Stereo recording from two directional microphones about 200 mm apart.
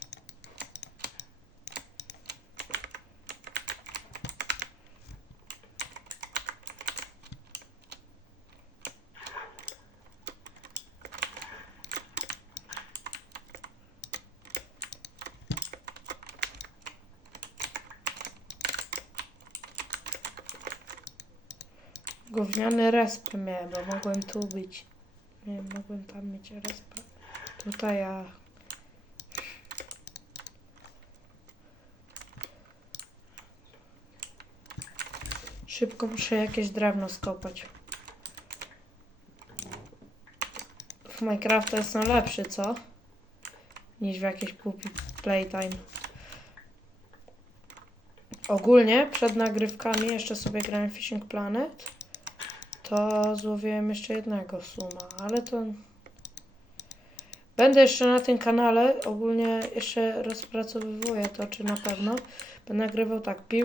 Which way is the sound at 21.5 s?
60° left (ahead or behind).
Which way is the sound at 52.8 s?
Centre (ahead or behind).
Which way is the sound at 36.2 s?
Centre (ahead or behind).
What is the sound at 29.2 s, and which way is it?
Computer keyboard, 60° left (ahead or behind).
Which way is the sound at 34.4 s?
55° right (ahead or behind).